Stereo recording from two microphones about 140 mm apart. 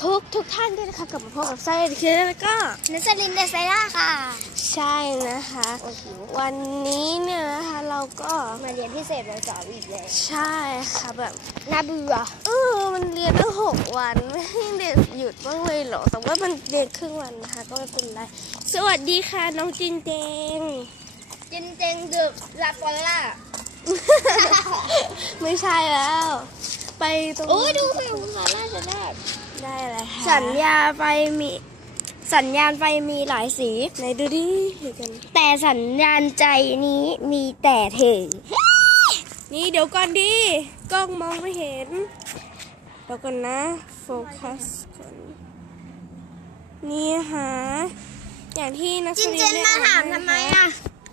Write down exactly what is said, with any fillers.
ทุกทุกท่านด้วยนะคะกลับมาพบกับไซรินแล้วก็นัสลินเดซล่าค่ะใช่นะคะวันนี้เนี่ยนะคะเราก็มาเรียนพิเศษวันเสาร์อีกเลยใช่ค่ะแบบน่าเบื่อเออมันเรียนตั้งหกวันไม่ให้เด็กหยุดบ้างเลยหรอแต่ว่ามันเรียนครึ่งวันนะคะก็ไม่เป็นไรสวัสดีค่ะน้องจินเจงจินเจงเดือบลาปอล่าไม่ใช่แล้วไปตรงโอ้ยดูสิคุณสาราจะได้ได้อะไรคะสัญญาไฟมีสัญญาณไฟมีหลายสีไหนดูดิแต่สัญญาณใจนี้มีแต่เธอนี่เดี๋ยวก่อนดิกล้องมองไม่เห็นเดี๋ยวก่อนนะโฟกัสก่อนนี่ฮะอย่างที่นักเรียนจินเจนมาถามทำไมอ่ะ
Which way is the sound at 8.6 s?
70° right (ahead or behind).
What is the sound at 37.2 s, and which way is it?
A child's voice, 50° left (ahead or behind).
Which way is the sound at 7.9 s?
15° left (ahead or behind).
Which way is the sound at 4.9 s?
5° left (ahead or behind).